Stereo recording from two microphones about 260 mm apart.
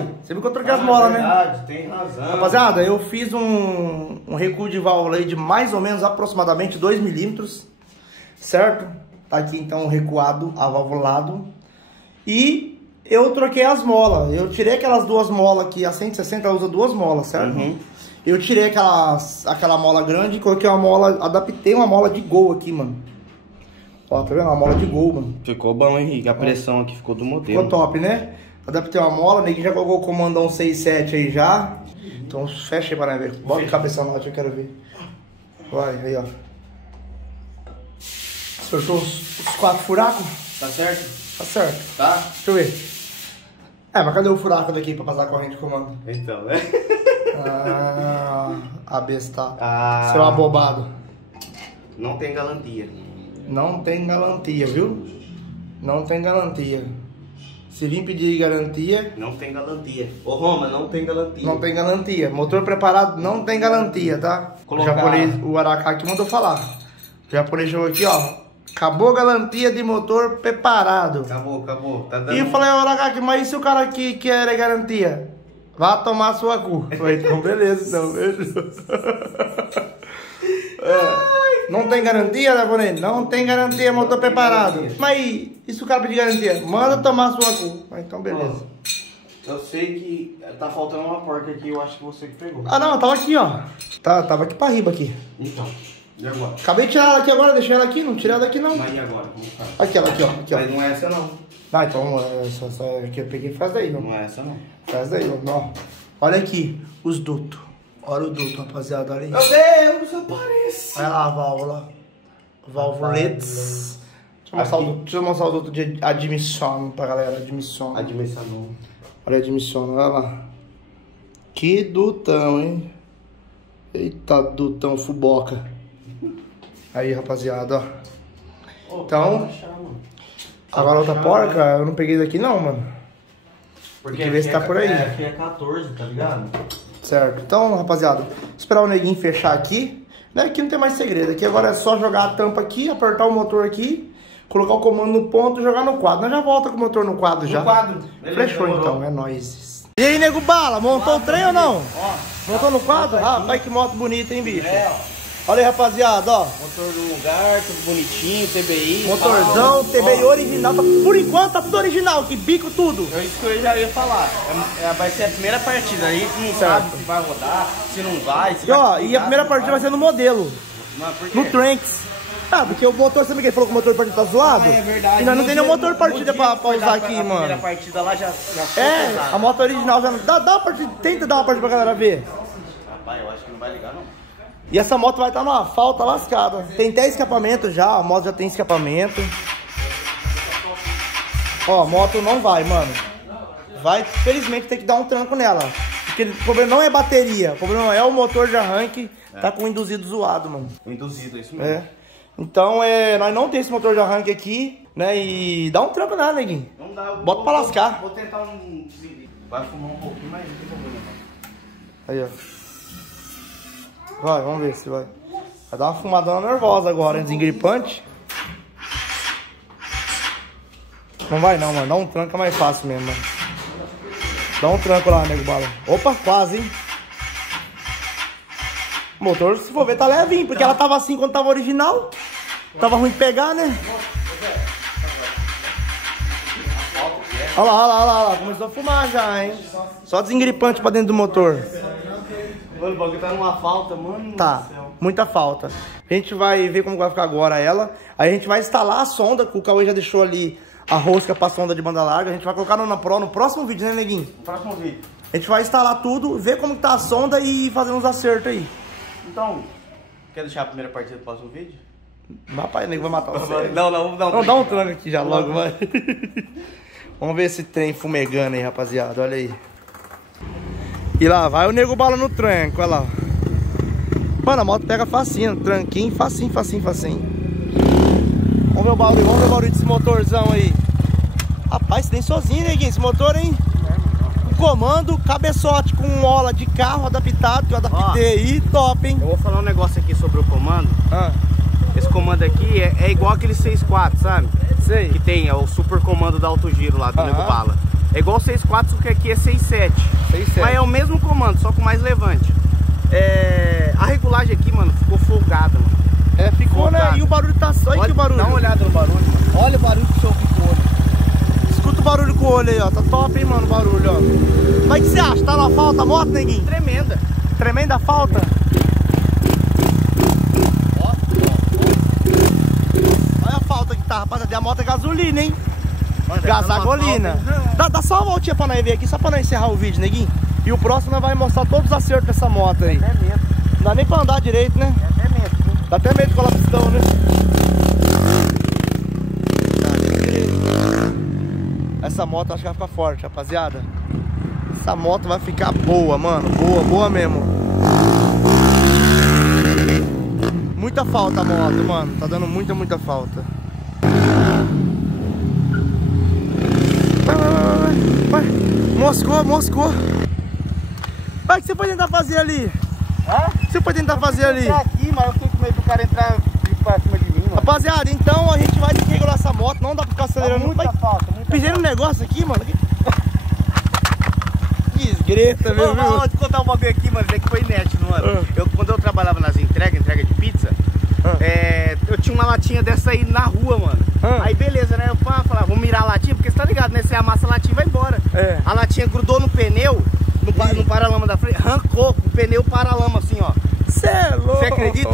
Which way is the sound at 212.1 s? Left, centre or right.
Centre.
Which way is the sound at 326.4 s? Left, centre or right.
Centre.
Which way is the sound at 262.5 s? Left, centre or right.
Centre.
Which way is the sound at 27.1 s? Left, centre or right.
Right.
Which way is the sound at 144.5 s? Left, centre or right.
Centre.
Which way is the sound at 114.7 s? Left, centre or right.
Centre.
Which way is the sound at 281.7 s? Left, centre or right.
Centre.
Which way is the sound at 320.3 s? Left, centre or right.
Right.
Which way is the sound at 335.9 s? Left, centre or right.
Centre.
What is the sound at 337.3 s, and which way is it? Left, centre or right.
Scrape, right.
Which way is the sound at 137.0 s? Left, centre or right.
Centre.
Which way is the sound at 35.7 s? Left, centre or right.
Centre.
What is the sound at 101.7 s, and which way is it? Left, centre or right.
Speech, centre.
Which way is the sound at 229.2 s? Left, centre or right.
Centre.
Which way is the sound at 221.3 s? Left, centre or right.
Centre.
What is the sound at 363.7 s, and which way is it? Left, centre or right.
Speech, centre.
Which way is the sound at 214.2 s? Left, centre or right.
Centre.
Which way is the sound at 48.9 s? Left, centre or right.
Centre.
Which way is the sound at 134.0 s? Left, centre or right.
Centre.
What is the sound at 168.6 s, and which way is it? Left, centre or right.
A man's voice, centre.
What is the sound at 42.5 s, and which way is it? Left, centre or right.
Speech, centre.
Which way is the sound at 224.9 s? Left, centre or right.
Centre.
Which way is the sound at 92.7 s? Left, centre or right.
Centre.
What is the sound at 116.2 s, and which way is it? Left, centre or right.
Speech, centre.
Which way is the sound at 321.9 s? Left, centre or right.
Right.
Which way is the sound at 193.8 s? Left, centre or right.
Centre.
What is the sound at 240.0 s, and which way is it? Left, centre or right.
A man's voice, centre.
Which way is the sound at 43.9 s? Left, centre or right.
Centre.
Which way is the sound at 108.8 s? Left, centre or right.
Centre.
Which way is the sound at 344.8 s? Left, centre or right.
Centre.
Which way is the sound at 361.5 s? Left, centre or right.
Centre.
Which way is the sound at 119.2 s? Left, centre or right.
Left.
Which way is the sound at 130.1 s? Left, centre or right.
Centre.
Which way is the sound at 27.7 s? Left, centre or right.
Centre.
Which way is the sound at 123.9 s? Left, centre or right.
Left.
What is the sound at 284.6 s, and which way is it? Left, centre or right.
Speech, centre.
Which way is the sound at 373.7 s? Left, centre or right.
Centre.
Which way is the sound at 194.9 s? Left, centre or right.
Centre.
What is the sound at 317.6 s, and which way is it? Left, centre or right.
Speech, centre.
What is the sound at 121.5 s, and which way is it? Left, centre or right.
A man's voice, left.